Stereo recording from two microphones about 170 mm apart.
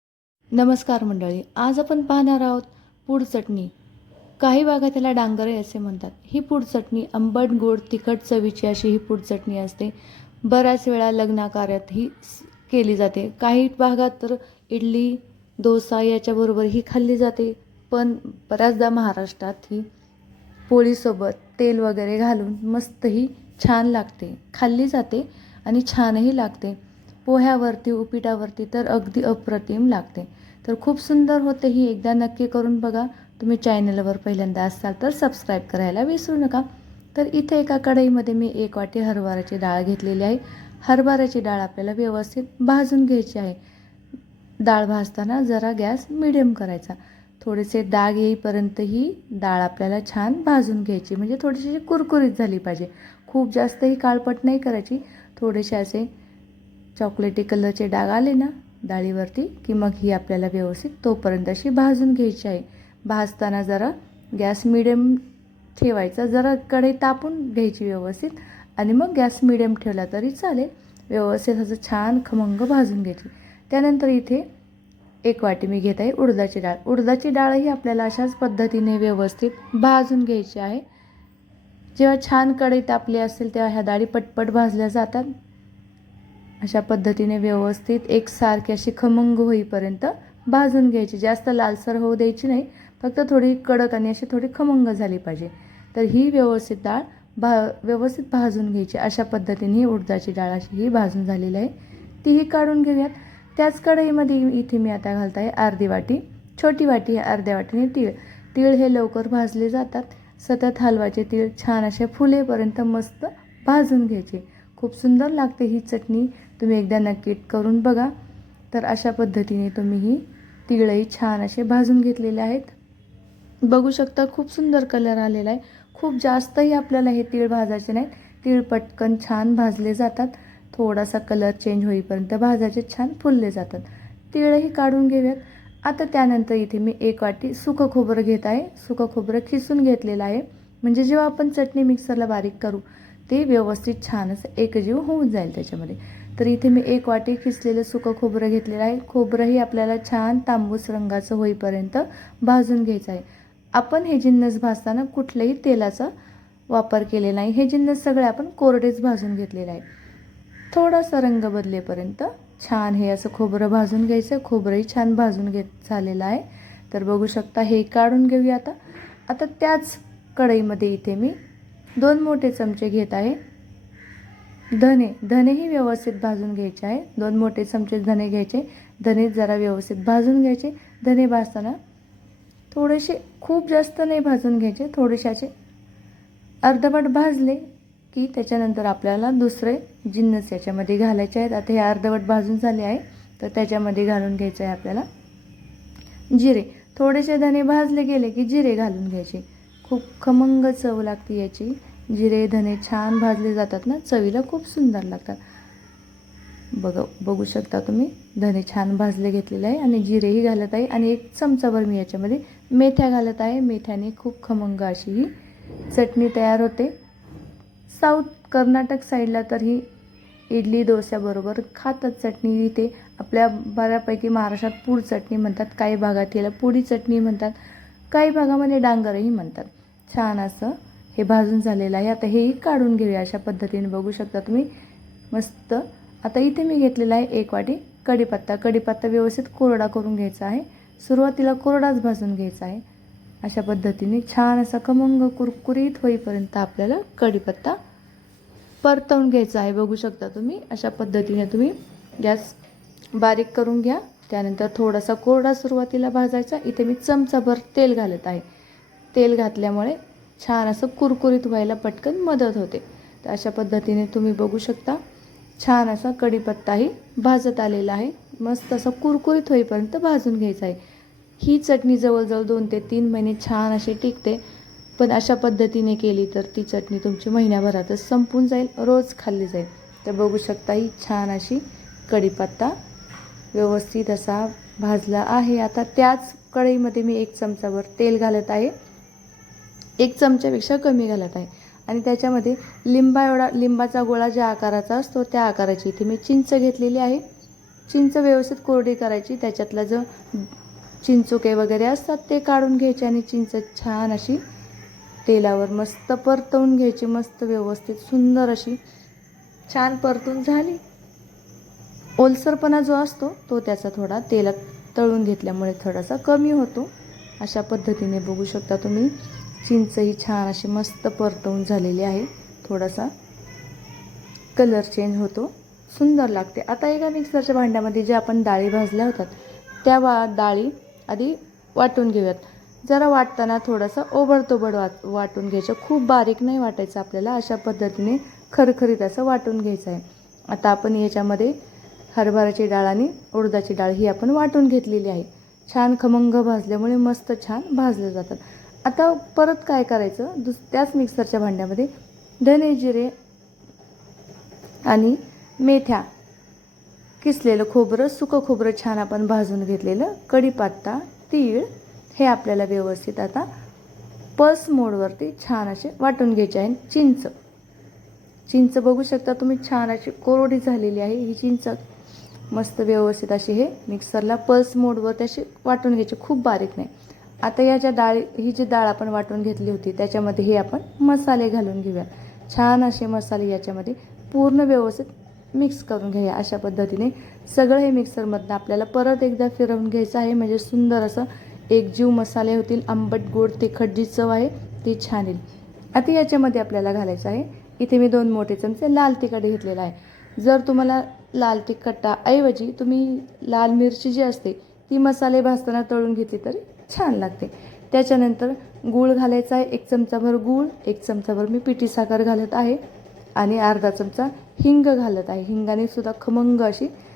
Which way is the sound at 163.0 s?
15° left (ahead or behind).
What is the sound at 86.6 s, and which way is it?
A woman's voice, 20° left (ahead or behind).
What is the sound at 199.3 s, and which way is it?
Speech, 5° right (ahead or behind).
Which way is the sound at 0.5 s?
35° left (ahead or behind).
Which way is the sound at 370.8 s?
15° left (ahead or behind).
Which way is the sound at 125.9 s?
15° left (ahead or behind).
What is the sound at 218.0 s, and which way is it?
A woman's voice, 15° left (ahead or behind).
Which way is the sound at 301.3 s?
20° left (ahead or behind).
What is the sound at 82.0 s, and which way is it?
A woman's voice, 20° left (ahead or behind).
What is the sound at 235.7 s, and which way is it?
A woman's voice, 15° left (ahead or behind).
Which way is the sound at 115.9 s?
15° left (ahead or behind).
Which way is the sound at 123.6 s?
35° left (ahead or behind).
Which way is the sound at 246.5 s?
35° left (ahead or behind).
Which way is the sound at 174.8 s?
15° left (ahead or behind).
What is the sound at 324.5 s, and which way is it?
A woman's voice, 15° left (ahead or behind).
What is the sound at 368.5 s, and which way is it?
A woman's voice, 10° left (ahead or behind).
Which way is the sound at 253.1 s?
20° left (ahead or behind).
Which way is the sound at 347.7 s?
15° left (ahead or behind).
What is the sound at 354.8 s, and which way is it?
A woman's voice, 15° left (ahead or behind).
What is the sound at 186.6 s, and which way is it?
A woman's voice, 15° left (ahead or behind).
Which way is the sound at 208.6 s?
15° left (ahead or behind).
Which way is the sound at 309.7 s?
25° left (ahead or behind).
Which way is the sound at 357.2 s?
10° left (ahead or behind).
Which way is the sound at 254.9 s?
20° left (ahead or behind).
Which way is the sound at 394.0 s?
20° left (ahead or behind).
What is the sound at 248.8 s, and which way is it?
A woman's voice, 35° left (ahead or behind).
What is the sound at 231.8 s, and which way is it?
A woman's voice, 15° left (ahead or behind).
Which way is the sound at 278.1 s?
20° left (ahead or behind).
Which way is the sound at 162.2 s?
15° left (ahead or behind).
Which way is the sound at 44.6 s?
25° left (ahead or behind).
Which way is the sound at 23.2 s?
25° left (ahead or behind).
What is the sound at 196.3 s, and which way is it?
A woman's voice, 10° left (ahead or behind).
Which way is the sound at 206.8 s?
15° left (ahead or behind).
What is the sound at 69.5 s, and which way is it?
A woman's voice, 15° left (ahead or behind).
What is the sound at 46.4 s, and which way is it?
A woman's voice, 20° left (ahead or behind).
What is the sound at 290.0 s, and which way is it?
A woman's voice, 20° left (ahead or behind).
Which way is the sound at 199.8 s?
10° left (ahead or behind).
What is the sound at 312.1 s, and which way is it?
A woman's voice, 15° left (ahead or behind).